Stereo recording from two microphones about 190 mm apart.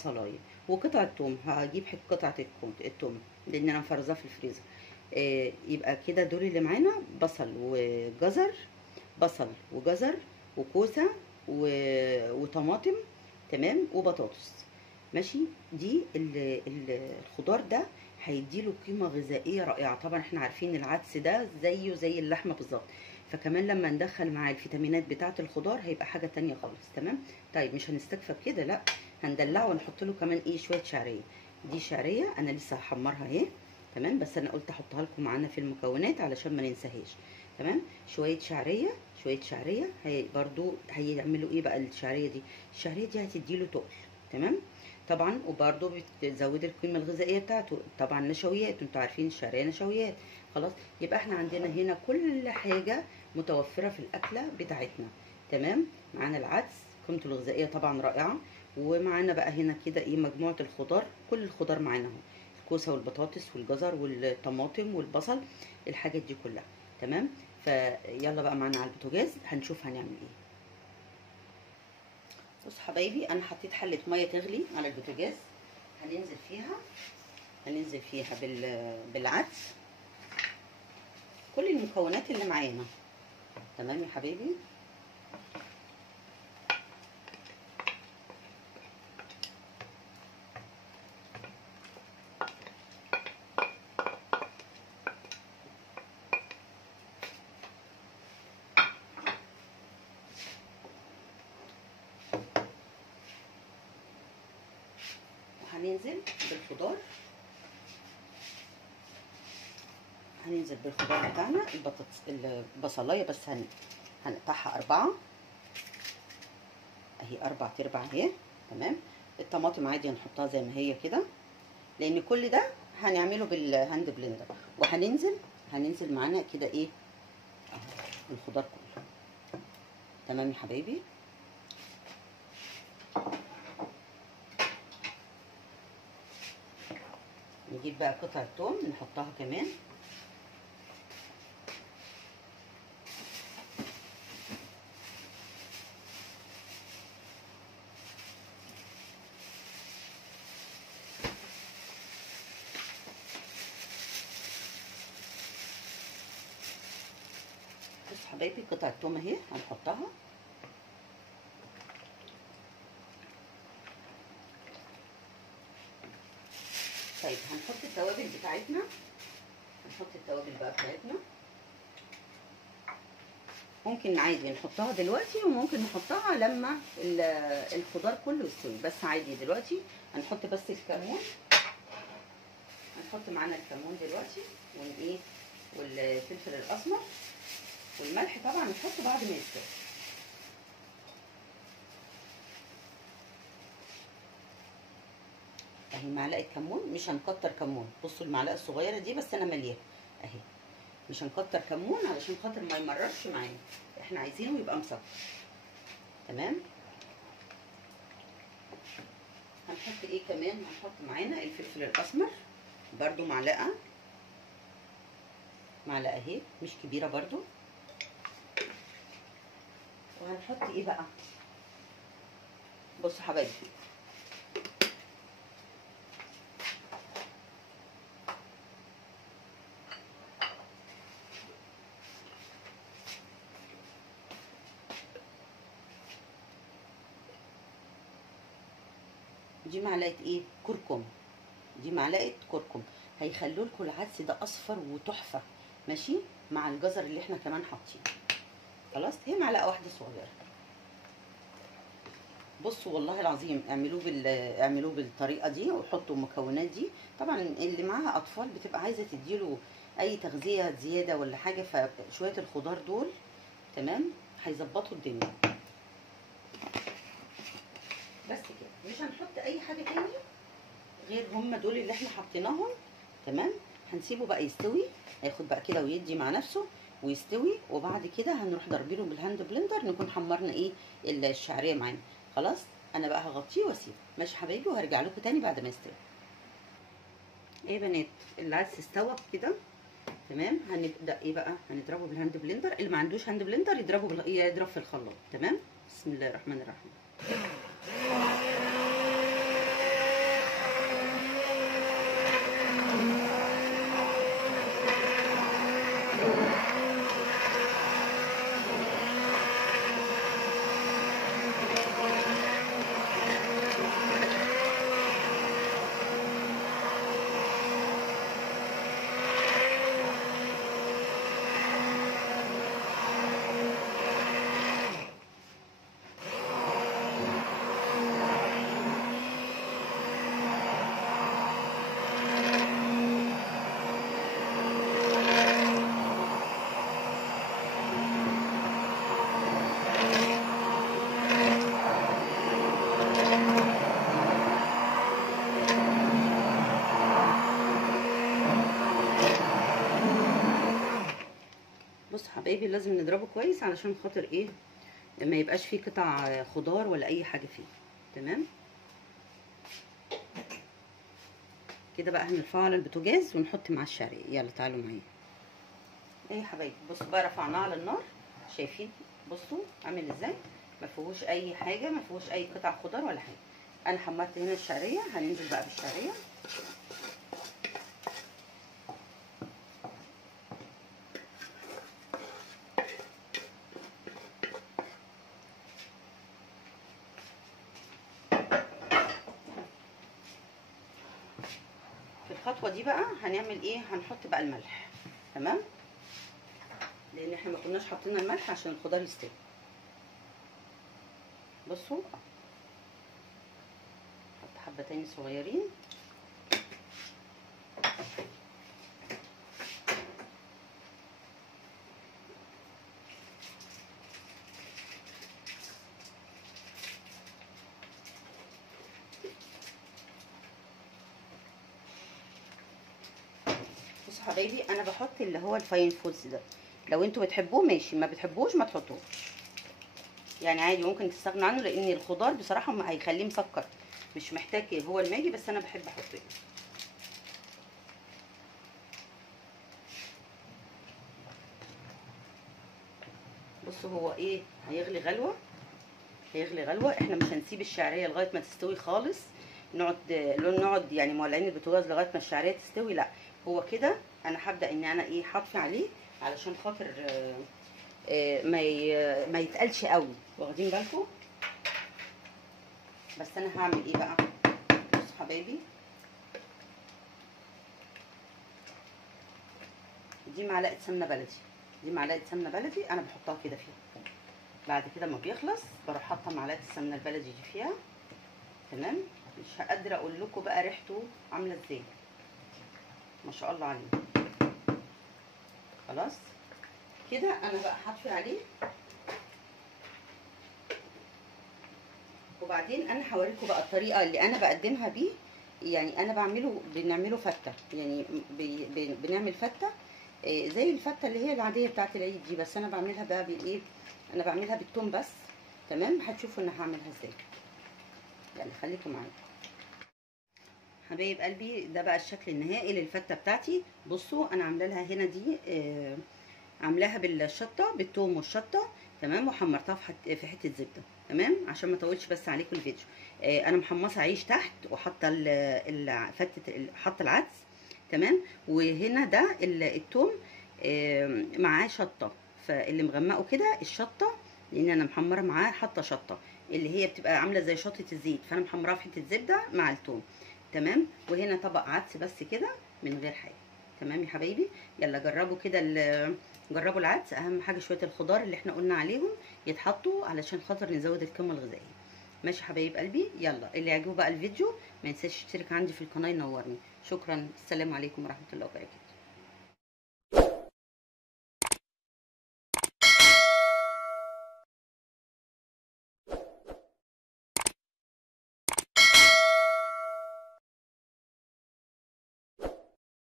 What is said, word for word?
بصلايه وقطعه توم. هجيب قطعه التوم لان انا مفرزاه في الفريزر. آه يبقى كده دول اللي معانا: بصل وجزر، بصل وجزر وكوسه وطماطم، تمام، وبطاطس. ماشي. دي الخضار ده هيديله قيمه غذائيه رائعه. طبعا احنا عارفين العدس ده زيه زي اللحمه بالظبط، فكمان لما ندخل معاه الفيتامينات بتاعه الخضار هيبقى حاجه تانية خالص. تمام. طيب مش هنستكفى بكده، لا، هندلعه ونحط له كمان ايه شويه شعريه. دي شعريه انا لسه هحمرها اهي، تمام، بس انا قلت احطها لكم معانا في المكونات علشان ما ننساهاش. تمام. شويه شعريه شويه شعريه هي برضو هيعملوا ايه بقى الشعريه دي؟ الشعريه دي هتديله تقل. تمام. طبعا وبرضو بتزود القيمه الغذائيه بتاعته. طبعا نشويات، انتوا عارفين الشعريه نشويات. خلاص، يبقى احنا عندنا هنا كل حاجه متوفره في الاكله بتاعتنا. تمام. معانا العدس قيمته الغذائيه طبعا رائعه، ومعانا بقى هنا كده ايه مجموعه الخضار. كل الخضار معانا اهو، الكوسه والبطاطس والجزر والطماطم والبصل، الحاجات دي كلها. تمام. فيلا بقى معانا على البوتاجاز هنشوف هنعمل ايه. بصوا حبايبي، انا حطيت حله ميه تغلي على البوتاجاز. هننزل فيها هننزل فيها بال بالعدس، كل المكونات اللي معانا. تمام يا حبايبي. هننزل بالخضار هننزل بالخضار بتاعنا. البطاطس البصلايه بس هن هنقطعها اربعه اهي، اربع تربع اهي. تمام. الطماطم عادي هنحطها زي ما هي كده، لان كل ده هنعمله بالهاند بلندر. وهننزل هننزل معانا كده ايه اهو الخضار كله. تمام يا حبايبي. نجيب بقى قطعة توم نحطها كمان. بصوا حبايبي، قطعة توم اهي هنحطها. طيب هنحط التوابل بتاعتنا هنحط التوابل بقى بتاعتنا. ممكن عادي نحطها دلوقتي، وممكن نحطها لما الخضار كله يستوي، بس عادي دلوقتي هنحط بس الكمون. هنحط معانا الكمون دلوقتي والايه والفلفل الاسمر والملح طبعا نحطه بعد ما يستوي. اهي معلقه كمون، مش هنكتر كمون. بصوا المعلقه الصغيره دي بس انا مليها اهي، مش هنكتر كمون علشان خاطر ما يمررش معانا، احنا عايزينه يبقى مسكر. تمام. هنحط ايه كمان؟ هنحط معانا الفلفل الاسمر برده معلقه معلقه اهي، مش كبيره برده. وهنحط ايه بقى؟ بصوا حبايبي، دي معلقه ايه؟ كركم. دي معلقه كركم هيخلوا لكم العدس ده اصفر وتحفه. ماشي. مع الجزر اللي احنا كمان حاطينه. خلاص، هي معلقه واحده صغيره. بصوا والله العظيم اعملوه بال اعملوه بالطريقه دي وحطوا المكونات دي. طبعا اللي معاها اطفال بتبقى عايزه تديله اي تغذيه زياده ولا حاجه، فشويه الخضار دول تمام هيظبطوا الدنيا. بس كده، مش هنحط اي حاجه تاني غير هم دول اللي احنا حطيناهم. تمام. هنسيبه بقى يستوي، هياخد بقى كده ويدي مع نفسه ويستوي، وبعد كده هنروح ضاربينه بالهاند بلندر، نكون حمرنا ايه الشعريه معانا. خلاص، انا بقى هغطيه واسيبه. ماشي حبايبي، وهرجع لكم تاني بعد ما يستوي. ايه يا بنات العدس استوى كده تمام. هنبدا ايه بقى، هنضربه بالهاند بلندر. اللي ما عندوش هاند بلندر يضربه بال... يضرب في الخلاط. تمام. بسم الله الرحمن الرحيم. بصوا حبايبي لازم نضربه كويس علشان خاطر ايه ما يبقاش فيه قطع خضار ولا اي حاجه فيه. تمام كده بقى هنرفعه على البوتاجاز ونحط معاه الشعريه. يلا تعالوا معايا. ايه يا حبايبي بصوا بقى رفعناه على النار. شايفين بصوا عامل ازاي، ما فيهوش اي حاجه، ما فيهوش اي قطع خضار ولا حاجه. انا حمرت هنا الشعريه، هننزل بقى بالشعريه. الخطوه دي بقى هنعمل ايه، هنحط بقى الملح. تمام لان احنا ما كناش حاطين الملح عشان الخضار يستوي. بصوا حط حبتين صغيرين. حبايبي انا بحط اللي هو الفاين فودز ده، لو انتوا بتحبوه ماشي، ما بتحبوش ما تحطوش، يعني عادي ممكن تستغنوا عنه، لان الخضار بصراحه هيخليه مسكر مش محتاج هو الماجي، بس انا بحب احطه. بصوا هو ايه هيغلي غلوه، هيغلي غلوه. احنا مش هنسيب الشعريه لغايه ما تستوي خالص، نقعد نقعد يعني مولعين البوتاجاز لغايه ما الشعريه تستوي، لا هو كده انا هبدا ان انا ايه حاطه عليه علشان خاطر آآ آآ ما ما يتقلش قوي، واخدين بالكم. بس انا هعمل ايه بقى، بصوا حبايبي دي معلقه سمنه بلدي، دي معلقه سمنه بلدي انا بحطها كده فيها. بعد كده ما بيخلص بروح حاطه معلقه السمنه البلدي دي فيها. تمام مش هقدر اقول لكم بقى ريحته عامله ازاي، ما شاء الله عليه. خلاص كده انا بقى هطفي عليه، وبعدين انا هوريكم بقى الطريقه اللي انا بقدمها بيه. يعني انا بعمله بنعمله فته، يعني بي بنعمل فته زي الفته اللي هي العاديه بتاعه العيد دي، بس انا بعملها بقى بالايه، انا بعملها بالثوم بس. تمام هتشوفوا انا هعملها ازاي. يلا خليكم معايا حبايب قلبي. ده بقى الشكل النهائي للفته بتاعتي. بصوا انا عامله لها هنا دي آه عاملاها بالشطه بالثوم والشطه. تمام وحمرتها في, حت في حته زبده. تمام عشان ما اطولش بس عليكم الفيديو. آه انا محمصه عيش تحت وحاطه فته حاطه العدس. تمام وهنا ده الثوم آه معاه شطه، فاللي مغمقه كده الشطه، لان انا محمره معاه حاطه شطه اللي هي بتبقى عامله زي شطه الزيت، فانا محمراها في حته زبده مع الثوم. تمام وهنا طبق عدس بس كده من غير حاجه. تمام يا حبايبي يلا جربوا كده، جربوا العدس. اهم حاجه شويه الخضار اللي احنا قلنا عليهم يتحطوا علشان خاطر نزود القيمه الغذائيه. ماشي حبايب قلبي. يلا اللي يعجبه بقى الفيديو ما ينساش يشترك عندي في القناه ينورني. شكرا، السلام عليكم ورحمه الله وبركاته.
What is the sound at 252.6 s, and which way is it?
Speech, 30° right (ahead or behind).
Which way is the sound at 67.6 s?
55° left (ahead or behind).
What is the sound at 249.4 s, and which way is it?
A woman's voice, 30° right (ahead or behind).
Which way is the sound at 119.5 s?
30° right (ahead or behind).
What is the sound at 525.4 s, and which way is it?
Speech, 60° left (ahead or behind).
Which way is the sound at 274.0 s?
25° right (ahead or behind).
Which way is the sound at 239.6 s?
30° right (ahead or behind).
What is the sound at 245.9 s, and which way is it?
Speech, 25° right (ahead or behind).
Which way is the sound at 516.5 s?
65° left (ahead or behind).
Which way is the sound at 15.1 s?
55° left (ahead or behind).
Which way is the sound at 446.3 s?
10° right (ahead or behind).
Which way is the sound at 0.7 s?
55° left (ahead or behind).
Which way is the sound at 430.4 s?
5° right (ahead or behind).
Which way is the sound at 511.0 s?
60° left (ahead or behind).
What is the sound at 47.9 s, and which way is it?
Speech, 60° left (ahead or behind).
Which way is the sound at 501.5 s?
20° right (ahead or behind).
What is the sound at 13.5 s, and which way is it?
Speech, 60° left (ahead or behind).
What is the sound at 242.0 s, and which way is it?
Speech, 30° right (ahead or behind).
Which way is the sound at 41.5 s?
60° left (ahead or behind).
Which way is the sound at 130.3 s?
25° right (ahead or behind).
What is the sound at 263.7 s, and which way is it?
Speech, 25° right (ahead or behind).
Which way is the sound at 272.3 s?
30° right (ahead or behind).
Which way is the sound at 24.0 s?
60° left (ahead or behind).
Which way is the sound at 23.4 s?
60° left (ahead or behind).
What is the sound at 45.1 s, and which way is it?
Speech, 55° left (ahead or behind).